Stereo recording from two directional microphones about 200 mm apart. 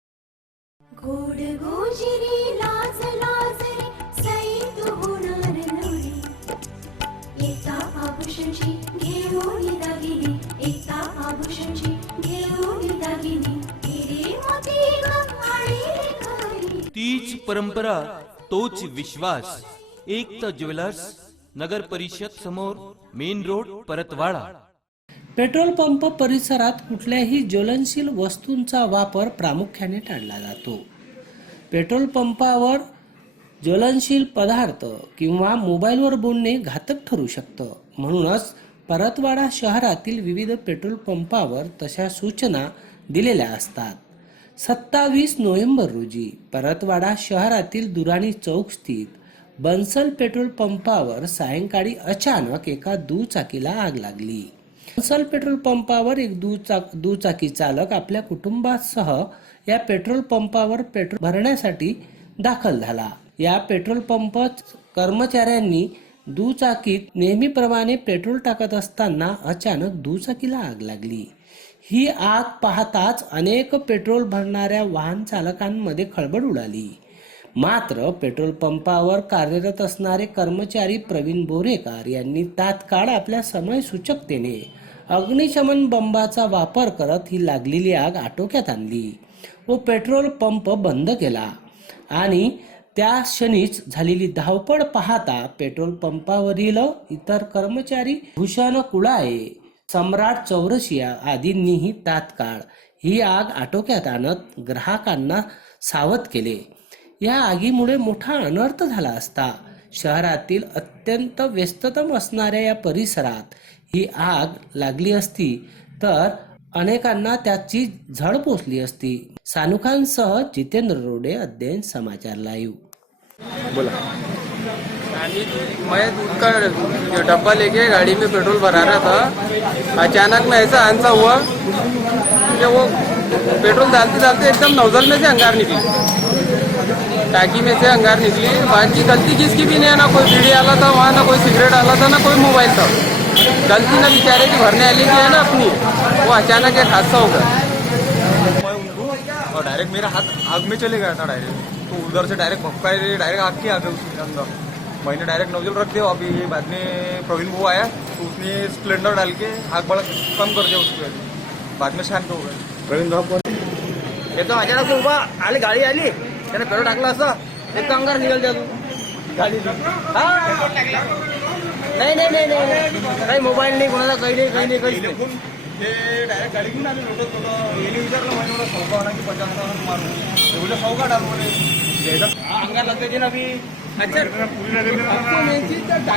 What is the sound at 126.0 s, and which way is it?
Speech, centre (ahead or behind).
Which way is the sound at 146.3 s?
Centre (ahead or behind).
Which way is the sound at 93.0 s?
50° right (ahead or behind).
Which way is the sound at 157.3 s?
Centre (ahead or behind).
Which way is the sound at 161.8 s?
Centre (ahead or behind).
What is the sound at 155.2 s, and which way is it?
Speech, 5° left (ahead or behind).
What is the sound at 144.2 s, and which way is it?
Speech, 5° left (ahead or behind).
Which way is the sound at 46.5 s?
45° right (ahead or behind).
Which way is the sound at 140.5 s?
Centre (ahead or behind).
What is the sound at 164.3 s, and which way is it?
A man's voice, 20° left (ahead or behind).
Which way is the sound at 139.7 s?
Centre (ahead or behind).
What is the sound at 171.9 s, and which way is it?
A man's voice, 20° left (ahead or behind).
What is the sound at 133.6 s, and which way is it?
Speech, centre (ahead or behind).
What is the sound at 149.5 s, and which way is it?
Speech, centre (ahead or behind).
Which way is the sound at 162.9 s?
5° right (ahead or behind).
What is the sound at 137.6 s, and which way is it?
Speech, centre (ahead or behind).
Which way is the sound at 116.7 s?
55° right (ahead or behind).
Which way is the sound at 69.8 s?
45° right (ahead or behind).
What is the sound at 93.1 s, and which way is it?
Speech, 50° right (ahead or behind).